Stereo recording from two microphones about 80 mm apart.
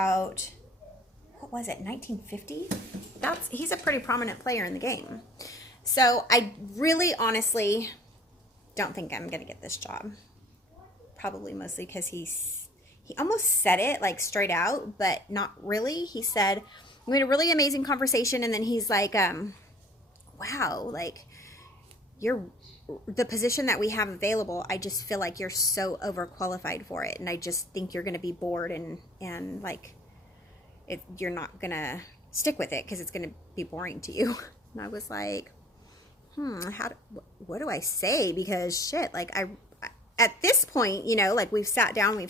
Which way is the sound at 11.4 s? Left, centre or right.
Left.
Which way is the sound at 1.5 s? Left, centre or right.
Left.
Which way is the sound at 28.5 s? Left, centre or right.
Left.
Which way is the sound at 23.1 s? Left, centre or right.
Left.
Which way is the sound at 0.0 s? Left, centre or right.
Left.